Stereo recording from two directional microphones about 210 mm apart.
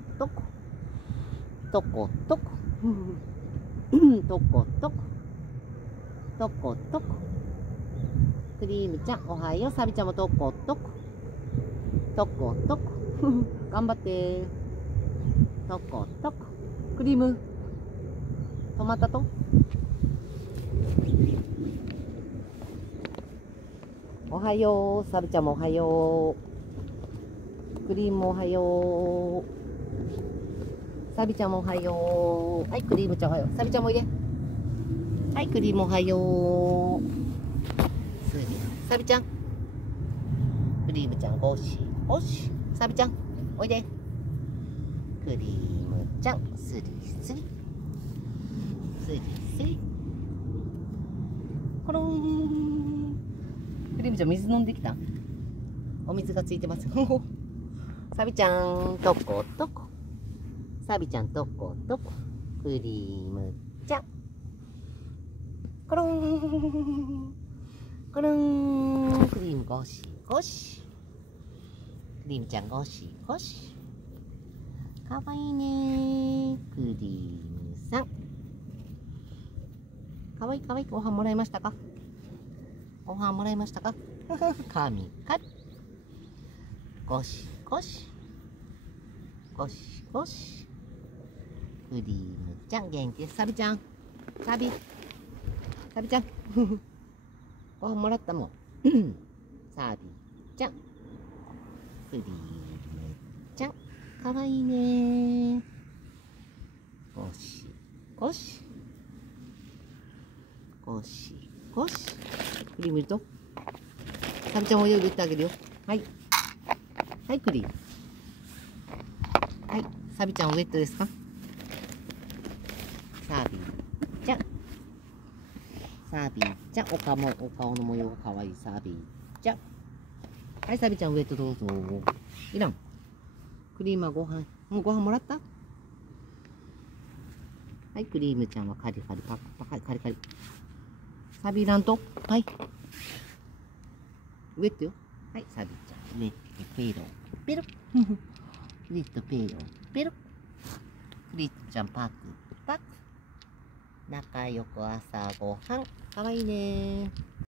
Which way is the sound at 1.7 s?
20° left (ahead or behind).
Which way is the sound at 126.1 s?
45° right (ahead or behind).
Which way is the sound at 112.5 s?
35° right (ahead or behind).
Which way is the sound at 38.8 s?
50° right (ahead or behind).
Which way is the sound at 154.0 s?
40° right (ahead or behind).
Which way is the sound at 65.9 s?
10° left (ahead or behind).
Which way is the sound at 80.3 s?
25° right (ahead or behind).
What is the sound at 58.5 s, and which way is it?
A woman's voice, 15° right (ahead or behind).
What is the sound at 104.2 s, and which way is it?
A child's voice, 25° right (ahead or behind).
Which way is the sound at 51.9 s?
35° right (ahead or behind).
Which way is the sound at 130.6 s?
45° right (ahead or behind).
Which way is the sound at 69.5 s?
35° right (ahead or behind).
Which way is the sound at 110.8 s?
30° right (ahead or behind).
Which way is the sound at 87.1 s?
25° right (ahead or behind).